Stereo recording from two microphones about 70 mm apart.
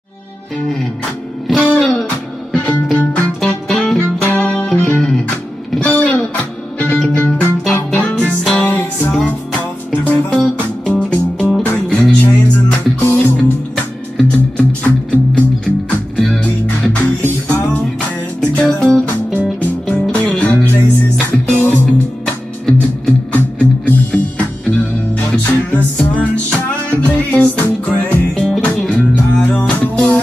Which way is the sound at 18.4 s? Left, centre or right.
Centre.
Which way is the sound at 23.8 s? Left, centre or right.
Left.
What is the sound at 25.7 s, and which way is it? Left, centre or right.
Music, centre.